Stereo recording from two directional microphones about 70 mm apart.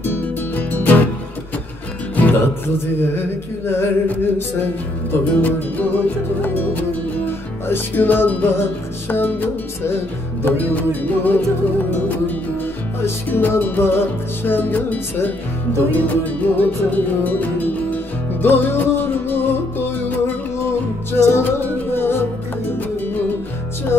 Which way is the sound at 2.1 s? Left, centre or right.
Left.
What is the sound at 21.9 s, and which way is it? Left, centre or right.
Music, left.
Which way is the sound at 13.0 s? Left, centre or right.
Left.